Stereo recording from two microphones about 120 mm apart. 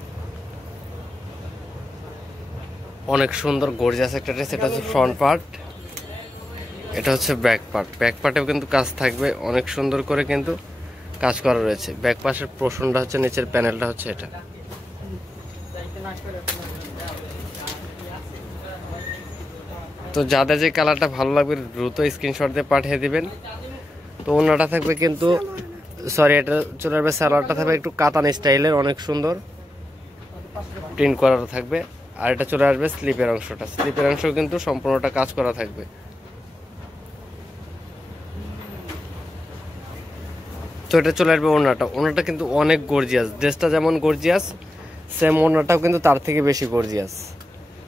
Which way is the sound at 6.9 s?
5° right (ahead or behind).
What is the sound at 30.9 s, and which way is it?
Speech, 5° right (ahead or behind).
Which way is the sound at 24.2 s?
5° right (ahead or behind).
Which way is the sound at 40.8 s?
Centre (ahead or behind).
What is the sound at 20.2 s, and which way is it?
Speech, centre (ahead or behind).